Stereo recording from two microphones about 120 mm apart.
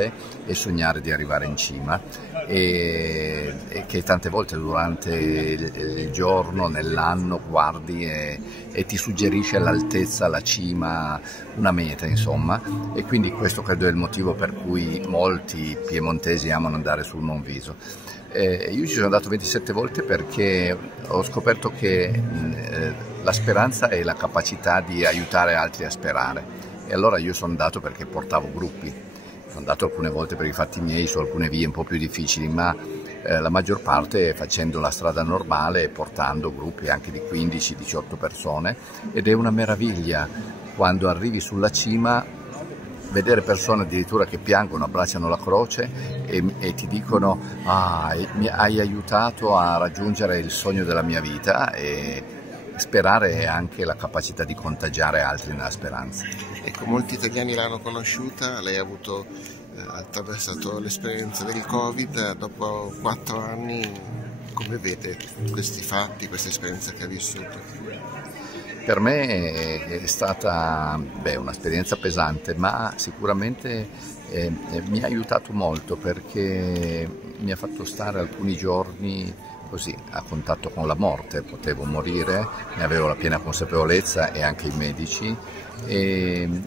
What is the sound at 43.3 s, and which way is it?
Speech, 25° left (ahead or behind).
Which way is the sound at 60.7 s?
50° left (ahead or behind).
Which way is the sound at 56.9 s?
35° left (ahead or behind).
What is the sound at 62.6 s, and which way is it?
Speech, 55° left (ahead or behind).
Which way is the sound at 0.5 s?
15° left (ahead or behind).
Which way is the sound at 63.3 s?
35° left (ahead or behind).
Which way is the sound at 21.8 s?
5° left (ahead or behind).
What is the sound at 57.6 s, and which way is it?
Speech, 55° left (ahead or behind).